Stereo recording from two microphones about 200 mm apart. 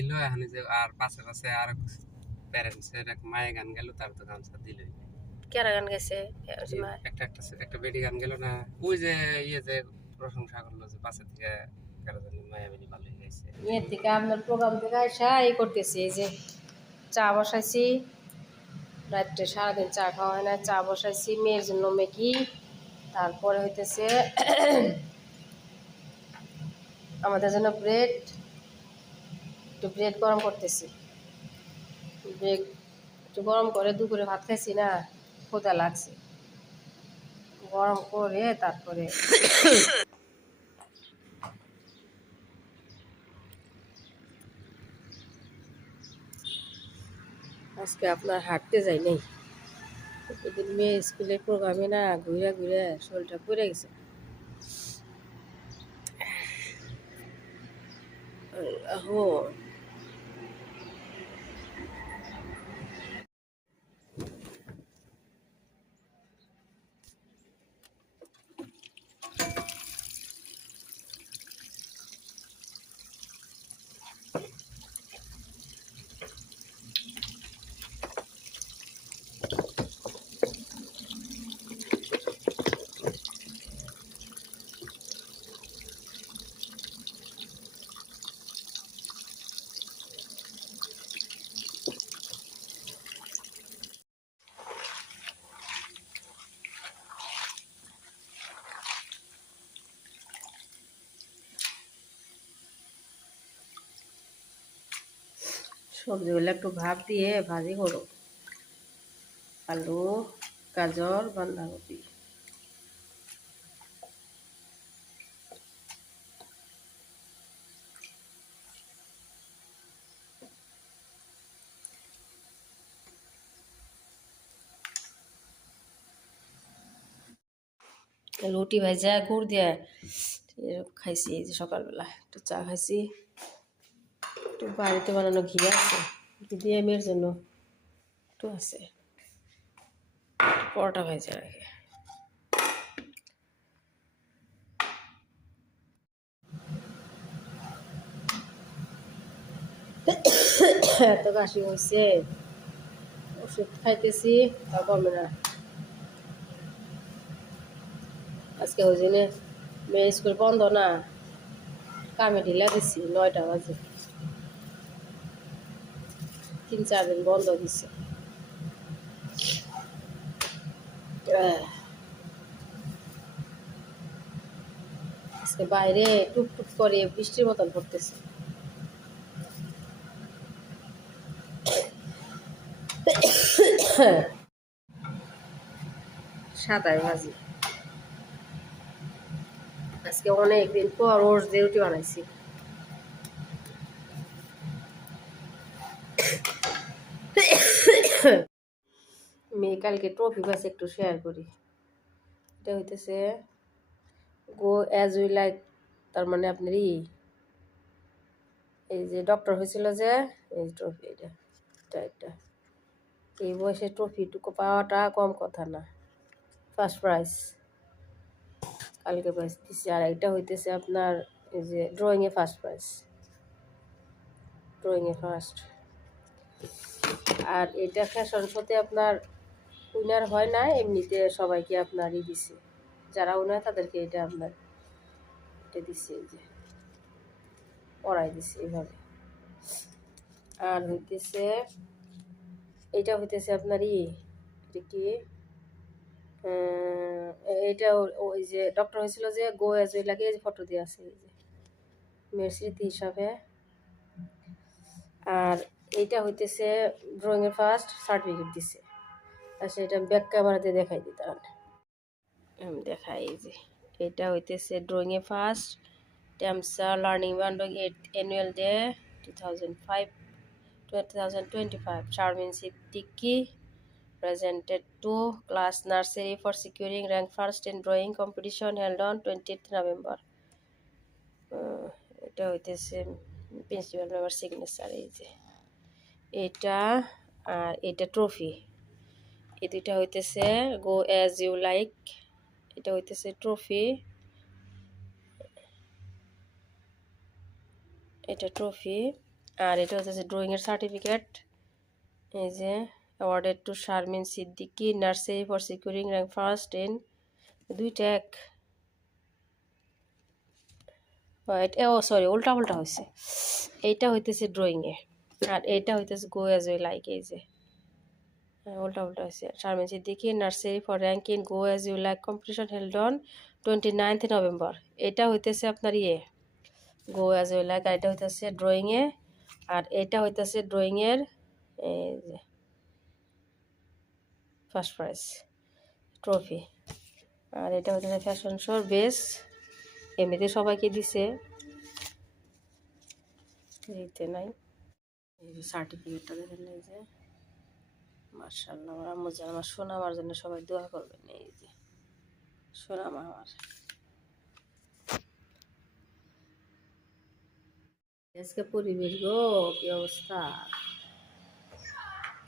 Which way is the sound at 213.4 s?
10° right (ahead or behind).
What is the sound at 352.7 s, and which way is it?
Speech, centre (ahead or behind).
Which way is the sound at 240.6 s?
Centre (ahead or behind).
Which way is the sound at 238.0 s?
10° right (ahead or behind).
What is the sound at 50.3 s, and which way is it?
Speech, centre (ahead or behind).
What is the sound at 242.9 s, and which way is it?
Speech, 10° right (ahead or behind).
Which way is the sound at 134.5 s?
25° left (ahead or behind).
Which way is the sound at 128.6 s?
Centre (ahead or behind).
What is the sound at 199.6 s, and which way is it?
A woman's voice, centre (ahead or behind).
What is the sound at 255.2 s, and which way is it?
Speech, centre (ahead or behind).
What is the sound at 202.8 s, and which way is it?
Speech, 20° right (ahead or behind).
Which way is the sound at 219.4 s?
15° right (ahead or behind).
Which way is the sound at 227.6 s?
10° left (ahead or behind).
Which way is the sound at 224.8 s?
15° right (ahead or behind).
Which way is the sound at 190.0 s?
10° right (ahead or behind).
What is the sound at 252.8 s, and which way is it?
Speech, 15° right (ahead or behind).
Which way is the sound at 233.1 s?
10° right (ahead or behind).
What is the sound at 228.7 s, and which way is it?
Speech, 15° right (ahead or behind).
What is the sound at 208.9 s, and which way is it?
Speech, 15° right (ahead or behind).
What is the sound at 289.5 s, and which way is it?
Speech, centre (ahead or behind).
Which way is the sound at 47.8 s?
5° right (ahead or behind).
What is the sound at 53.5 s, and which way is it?
Speech, 5° right (ahead or behind).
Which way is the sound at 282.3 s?
Centre (ahead or behind).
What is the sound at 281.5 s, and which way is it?
Dog, 10° right (ahead or behind).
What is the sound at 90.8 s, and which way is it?
Water, 20° left (ahead or behind).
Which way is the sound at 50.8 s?
20° right (ahead or behind).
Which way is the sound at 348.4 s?
5° left (ahead or behind).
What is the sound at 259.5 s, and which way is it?
Speech, 15° right (ahead or behind).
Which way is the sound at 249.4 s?
15° right (ahead or behind).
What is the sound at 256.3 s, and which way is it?
Speech, 15° right (ahead or behind).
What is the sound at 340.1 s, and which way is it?
Speech, centre (ahead or behind).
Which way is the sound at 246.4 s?
10° right (ahead or behind).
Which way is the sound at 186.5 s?
5° right (ahead or behind).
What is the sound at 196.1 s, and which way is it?
Cough, 15° right (ahead or behind).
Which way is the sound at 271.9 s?
5° left (ahead or behind).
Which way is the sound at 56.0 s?
10° right (ahead or behind).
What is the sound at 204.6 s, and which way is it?
Speech, 15° right (ahead or behind).